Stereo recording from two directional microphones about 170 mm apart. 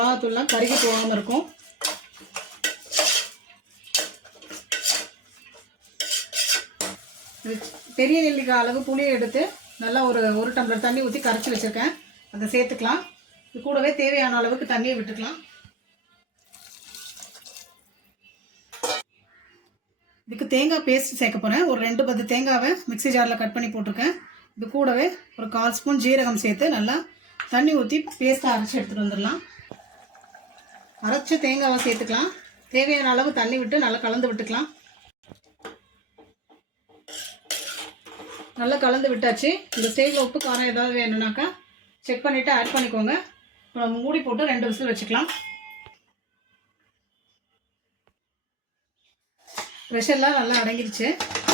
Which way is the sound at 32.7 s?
60° right (ahead or behind).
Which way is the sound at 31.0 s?
60° right (ahead or behind).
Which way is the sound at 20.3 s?
40° right (ahead or behind).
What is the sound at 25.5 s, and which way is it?
Speech, 40° right (ahead or behind).